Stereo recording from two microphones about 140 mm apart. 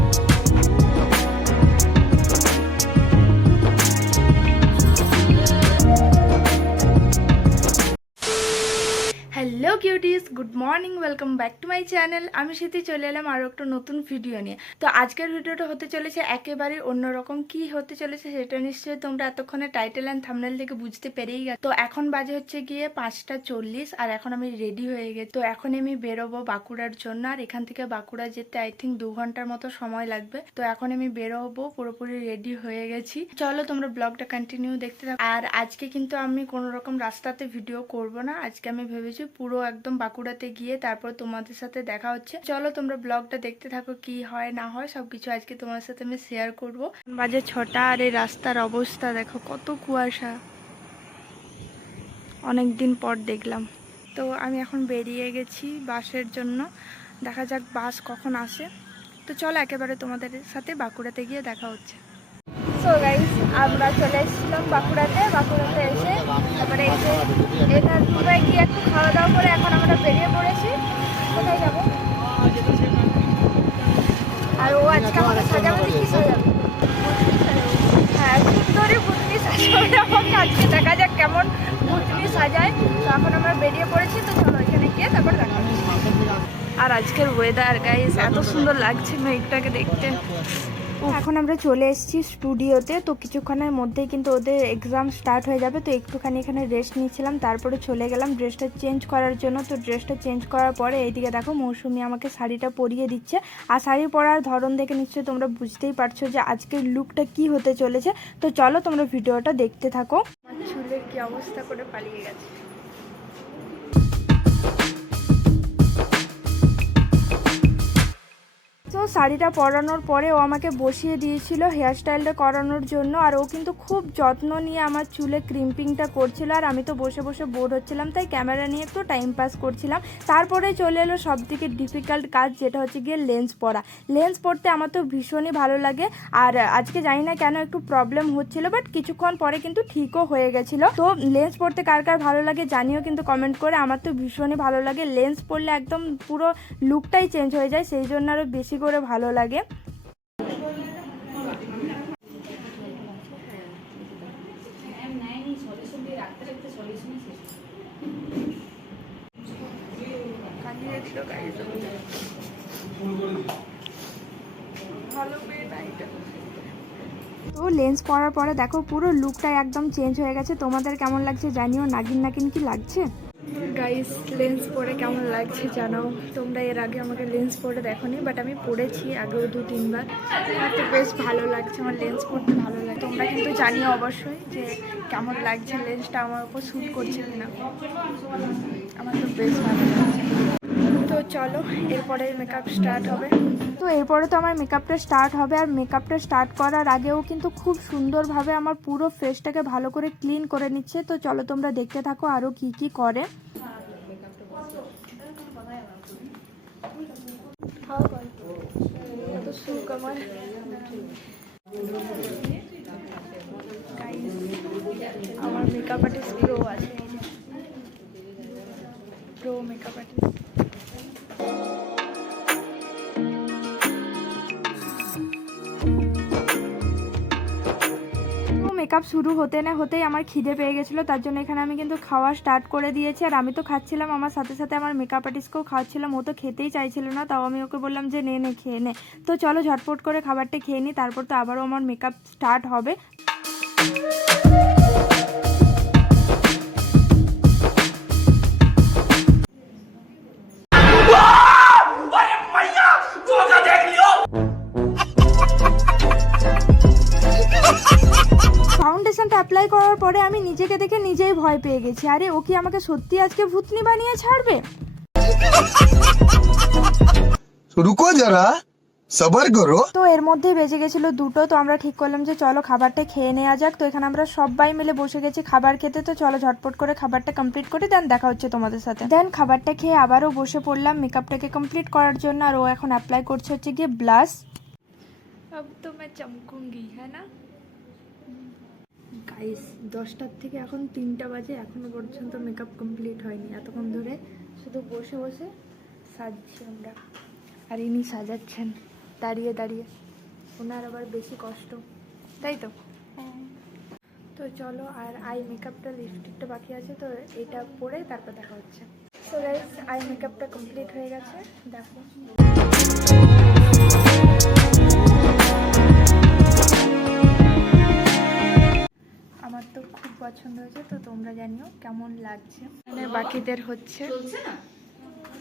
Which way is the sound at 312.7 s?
Centre (ahead or behind).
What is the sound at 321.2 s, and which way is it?
A woman's voice, 10° right (ahead or behind).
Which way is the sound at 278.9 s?
25° left (ahead or behind).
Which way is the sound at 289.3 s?
10° right (ahead or behind).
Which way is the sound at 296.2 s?
15° right (ahead or behind).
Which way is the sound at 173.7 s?
10° right (ahead or behind).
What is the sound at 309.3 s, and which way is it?
A woman's voice, 10° right (ahead or behind).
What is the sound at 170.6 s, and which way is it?
Speech, centre (ahead or behind).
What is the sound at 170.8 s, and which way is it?
A woman's voice, 25° left (ahead or behind).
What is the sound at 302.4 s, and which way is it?
A woman's voice, 15° left (ahead or behind).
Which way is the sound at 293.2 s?
15° right (ahead or behind).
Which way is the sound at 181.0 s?
10° right (ahead or behind).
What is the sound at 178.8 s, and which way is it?
A woman's voice, 15° right (ahead or behind).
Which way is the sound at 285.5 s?
Centre (ahead or behind).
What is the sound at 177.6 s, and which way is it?
A woman's voice, 30° left (ahead or behind).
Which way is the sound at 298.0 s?
20° left (ahead or behind).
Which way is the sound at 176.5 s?
10° right (ahead or behind).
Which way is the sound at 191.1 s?
10° right (ahead or behind).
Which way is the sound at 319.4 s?
10° right (ahead or behind).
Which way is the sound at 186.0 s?
15° right (ahead or behind).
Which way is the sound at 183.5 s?
15° right (ahead or behind).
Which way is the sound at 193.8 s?
20° left (ahead or behind).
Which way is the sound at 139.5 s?
15° left (ahead or behind).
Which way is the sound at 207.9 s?
5° right (ahead or behind).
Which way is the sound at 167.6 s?
20° left (ahead or behind).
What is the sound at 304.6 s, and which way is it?
A woman's voice, 10° left (ahead or behind).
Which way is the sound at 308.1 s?
10° left (ahead or behind).